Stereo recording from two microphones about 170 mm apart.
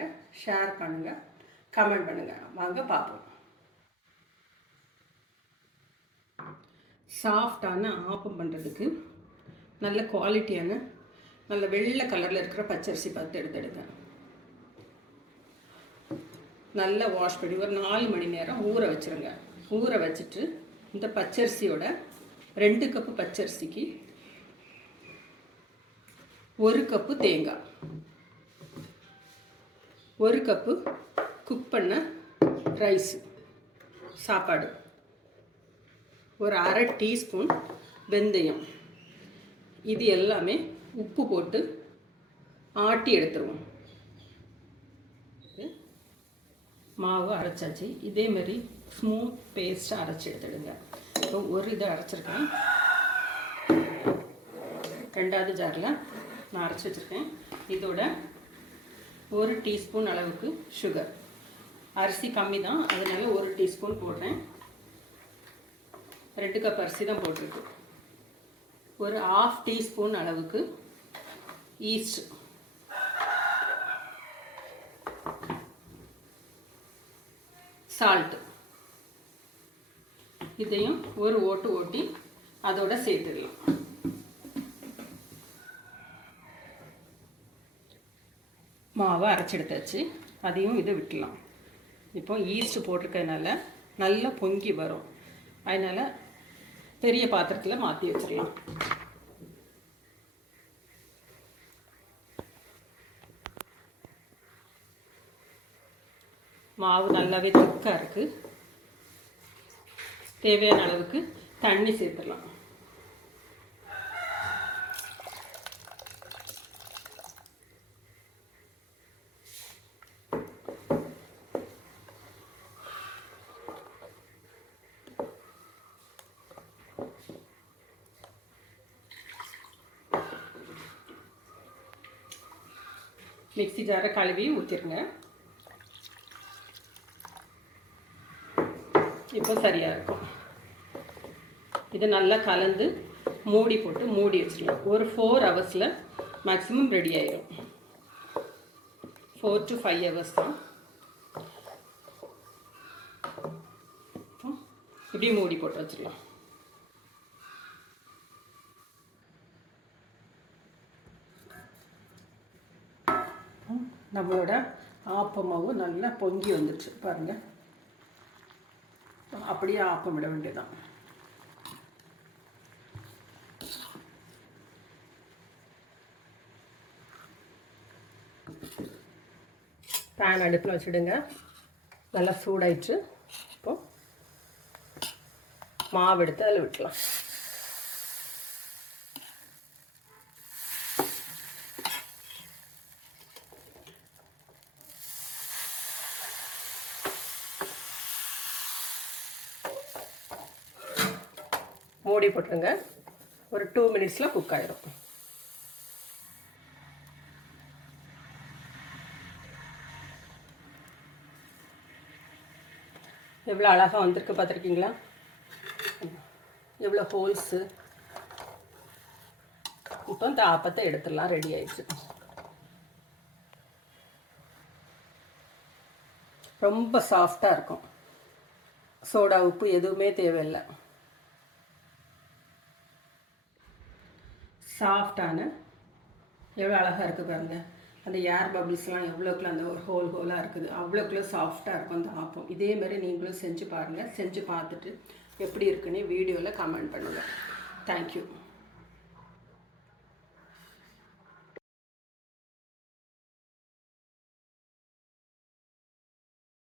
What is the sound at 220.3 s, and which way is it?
Speech, 25° left (ahead or behind).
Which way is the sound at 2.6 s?
35° right (ahead or behind).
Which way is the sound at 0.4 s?
35° right (ahead or behind).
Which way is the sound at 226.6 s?
35° left (ahead or behind).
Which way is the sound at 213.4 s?
25° left (ahead or behind).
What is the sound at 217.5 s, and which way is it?
Speech, 20° left (ahead or behind).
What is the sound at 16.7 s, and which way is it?
Speech, 40° right (ahead or behind).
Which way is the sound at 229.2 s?
30° left (ahead or behind).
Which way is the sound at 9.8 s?
35° right (ahead or behind).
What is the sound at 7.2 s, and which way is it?
Speech, 35° right (ahead or behind).